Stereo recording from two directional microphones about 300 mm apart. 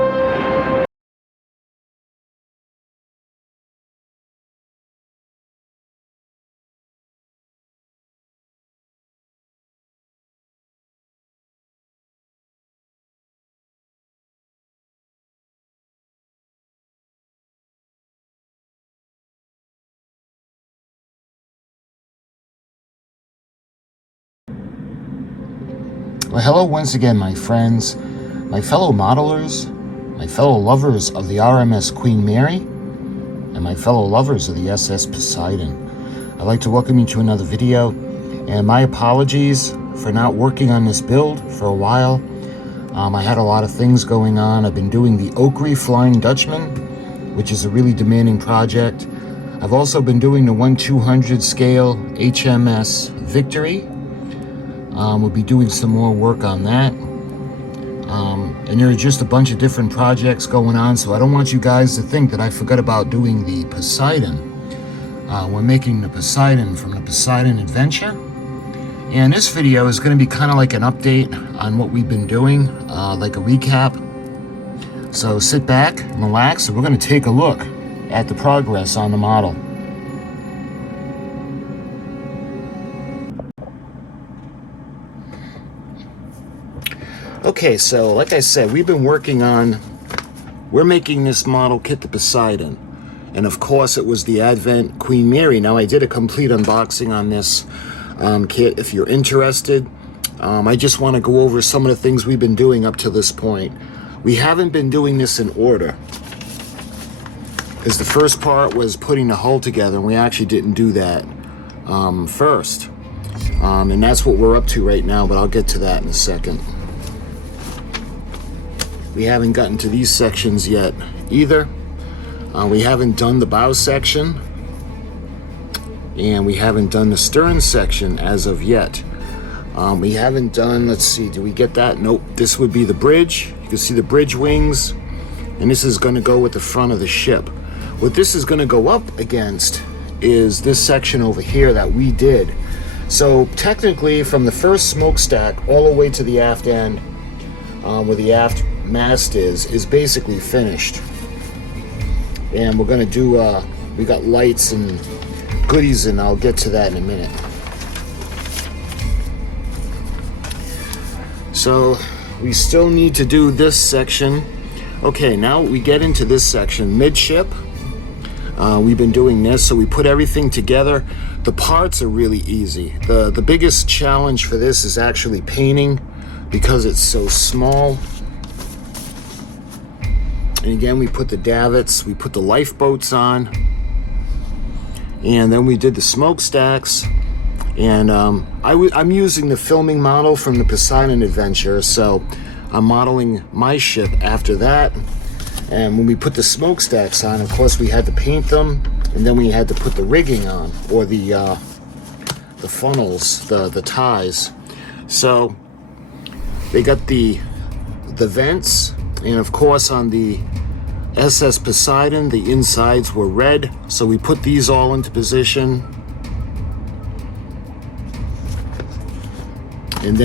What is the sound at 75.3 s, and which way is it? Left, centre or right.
Speech, centre.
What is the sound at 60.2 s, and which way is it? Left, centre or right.
Speech, centre.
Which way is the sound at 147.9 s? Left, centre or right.
Left.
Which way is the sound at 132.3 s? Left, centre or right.
Left.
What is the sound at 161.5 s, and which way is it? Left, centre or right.
Speech, left.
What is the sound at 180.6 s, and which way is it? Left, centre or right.
Speech, left.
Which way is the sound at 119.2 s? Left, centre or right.
Left.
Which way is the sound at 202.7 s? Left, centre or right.
Left.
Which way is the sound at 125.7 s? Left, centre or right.
Left.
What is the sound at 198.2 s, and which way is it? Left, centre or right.
Speech, left.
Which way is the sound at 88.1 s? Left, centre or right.
Left.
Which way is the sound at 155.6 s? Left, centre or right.
Left.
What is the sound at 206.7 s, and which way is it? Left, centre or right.
Speech, left.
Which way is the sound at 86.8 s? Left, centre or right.
Left.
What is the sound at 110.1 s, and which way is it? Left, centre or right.
Speech, left.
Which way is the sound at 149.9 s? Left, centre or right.
Left.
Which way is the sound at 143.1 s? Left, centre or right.
Left.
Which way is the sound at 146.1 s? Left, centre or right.
Left.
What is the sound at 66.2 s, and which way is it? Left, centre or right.
Speech, centre.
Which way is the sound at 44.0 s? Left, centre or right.
Centre.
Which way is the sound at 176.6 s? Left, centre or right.
Left.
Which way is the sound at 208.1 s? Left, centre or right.
Left.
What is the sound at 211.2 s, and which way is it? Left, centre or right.
Speech, left.